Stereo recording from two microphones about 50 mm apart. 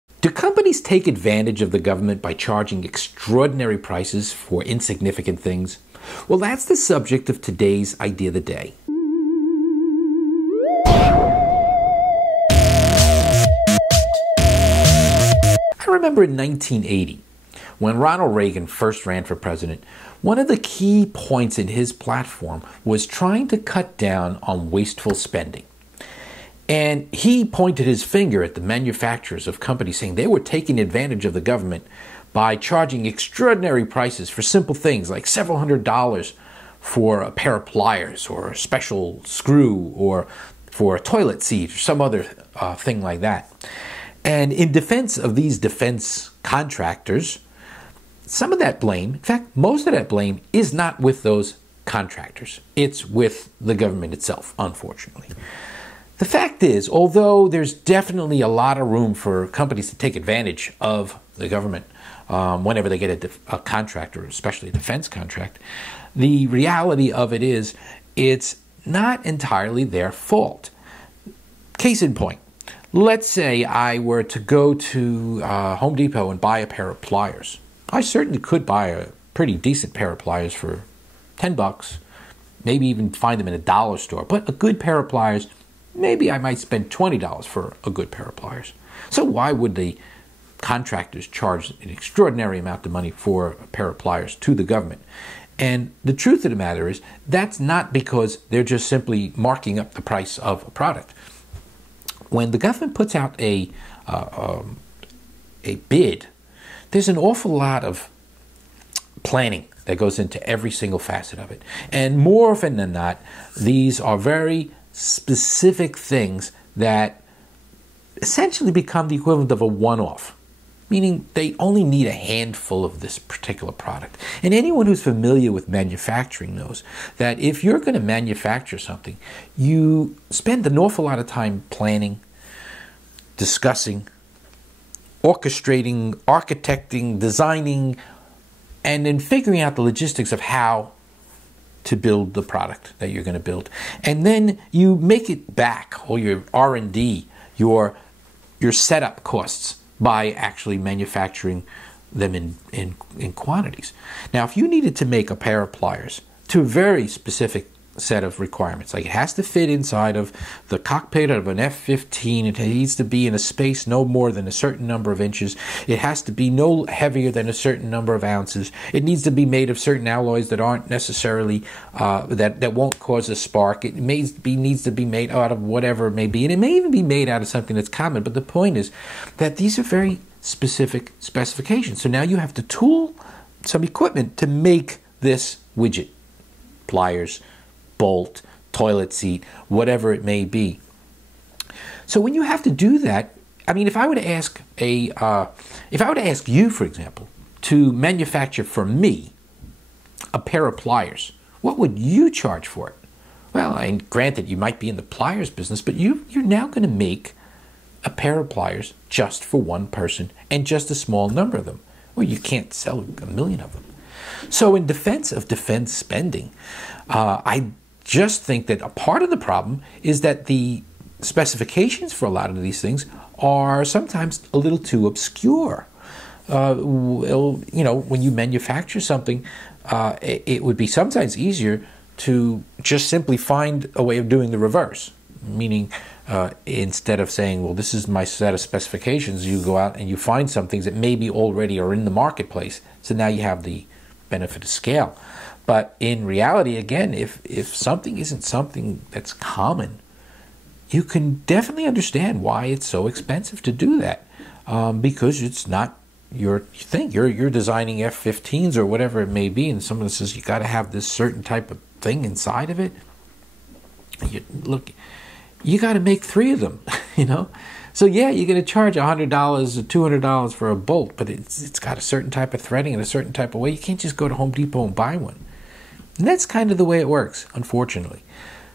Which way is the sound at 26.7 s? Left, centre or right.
Centre.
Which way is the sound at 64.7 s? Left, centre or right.
Left.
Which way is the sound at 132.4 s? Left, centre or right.
Centre.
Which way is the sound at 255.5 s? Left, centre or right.
Centre.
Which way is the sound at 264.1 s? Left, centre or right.
Centre.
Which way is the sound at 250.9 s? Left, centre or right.
Centre.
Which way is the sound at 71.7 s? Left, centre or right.
Centre.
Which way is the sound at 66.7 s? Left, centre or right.
Centre.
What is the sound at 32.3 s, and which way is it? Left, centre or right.
Speech, centre.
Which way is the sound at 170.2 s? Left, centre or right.
Centre.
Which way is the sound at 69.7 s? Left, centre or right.
Centre.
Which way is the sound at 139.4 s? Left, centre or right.
Centre.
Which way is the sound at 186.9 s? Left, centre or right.
Centre.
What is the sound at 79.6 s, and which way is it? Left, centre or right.
Speech, centre.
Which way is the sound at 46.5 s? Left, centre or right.
Centre.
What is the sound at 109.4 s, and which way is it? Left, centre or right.
Speech, centre.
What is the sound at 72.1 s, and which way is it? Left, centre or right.
Speech, left.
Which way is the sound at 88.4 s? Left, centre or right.
Centre.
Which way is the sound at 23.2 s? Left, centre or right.
Centre.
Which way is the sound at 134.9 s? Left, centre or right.
Centre.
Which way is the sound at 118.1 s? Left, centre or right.
Centre.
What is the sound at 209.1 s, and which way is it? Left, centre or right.
Speech, centre.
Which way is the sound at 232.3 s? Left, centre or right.
Centre.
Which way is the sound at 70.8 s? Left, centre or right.
Centre.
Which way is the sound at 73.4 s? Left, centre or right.
Centre.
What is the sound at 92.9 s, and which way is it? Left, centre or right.
Speech, centre.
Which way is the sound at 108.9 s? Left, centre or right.
Centre.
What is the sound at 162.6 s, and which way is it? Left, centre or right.
Speech, centre.